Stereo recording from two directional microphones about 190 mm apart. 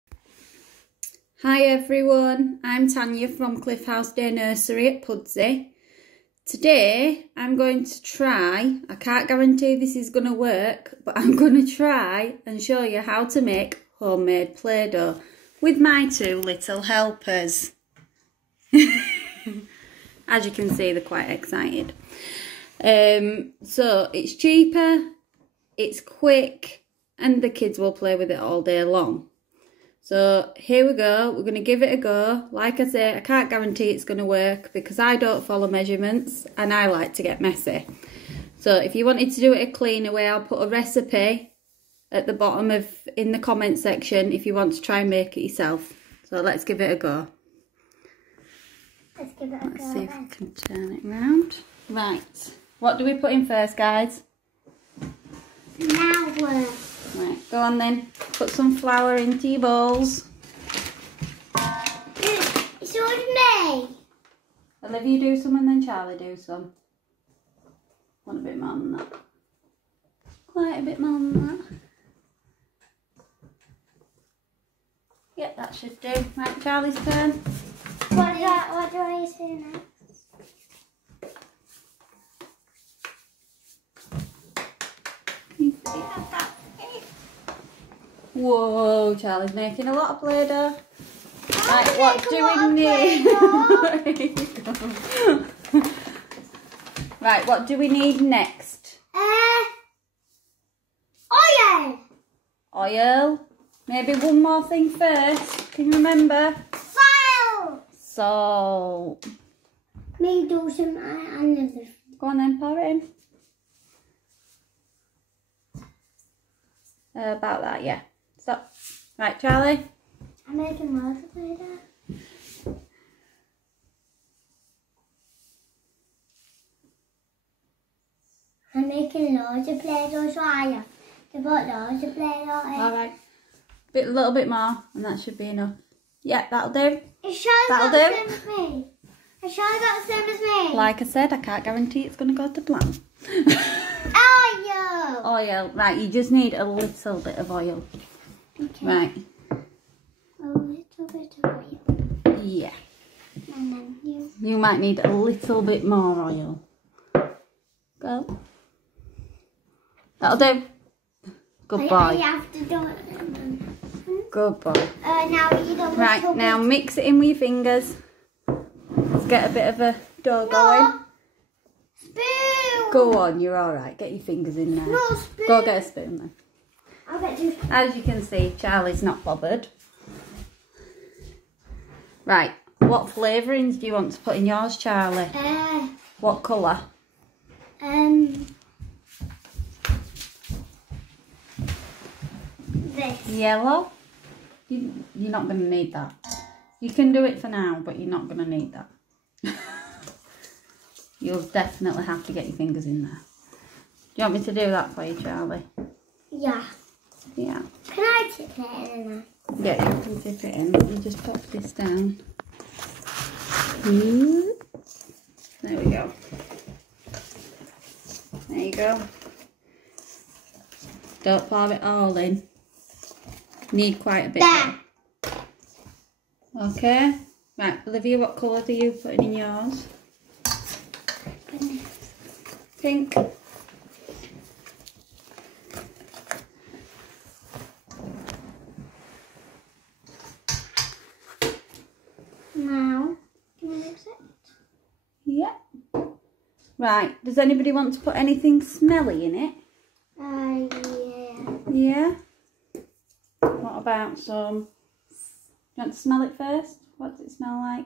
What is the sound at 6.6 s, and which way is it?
A woman's voice, 5° left (ahead or behind).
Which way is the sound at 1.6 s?
Centre (ahead or behind).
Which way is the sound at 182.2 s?
15° left (ahead or behind).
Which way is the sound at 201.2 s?
5° left (ahead or behind).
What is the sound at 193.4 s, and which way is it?
A woman's voice, 10° left (ahead or behind).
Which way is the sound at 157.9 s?
10° left (ahead or behind).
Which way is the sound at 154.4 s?
20° left (ahead or behind).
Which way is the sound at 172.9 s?
20° left (ahead or behind).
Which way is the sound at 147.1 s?
10° left (ahead or behind).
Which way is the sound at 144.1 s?
5° left (ahead or behind).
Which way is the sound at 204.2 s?
10° left (ahead or behind).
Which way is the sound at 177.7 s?
10° left (ahead or behind).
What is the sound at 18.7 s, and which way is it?
Laughter, 10° left (ahead or behind).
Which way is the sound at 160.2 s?
15° left (ahead or behind).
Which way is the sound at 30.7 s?
Centre (ahead or behind).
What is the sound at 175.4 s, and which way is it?
A woman's voice, 20° left (ahead or behind).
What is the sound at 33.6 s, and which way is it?
Speech, centre (ahead or behind).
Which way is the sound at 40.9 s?
Centre (ahead or behind).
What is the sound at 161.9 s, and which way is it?
A child's voice, 10° right (ahead or behind).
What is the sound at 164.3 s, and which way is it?
A child's voice, 10° left (ahead or behind).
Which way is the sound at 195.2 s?
15° left (ahead or behind).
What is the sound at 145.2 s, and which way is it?
A woman's voice, 20° left (ahead or behind).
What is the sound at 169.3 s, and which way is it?
A woman's voice, 10° left (ahead or behind).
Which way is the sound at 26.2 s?
Centre (ahead or behind).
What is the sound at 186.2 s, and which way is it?
A woman's voice, 10° left (ahead or behind).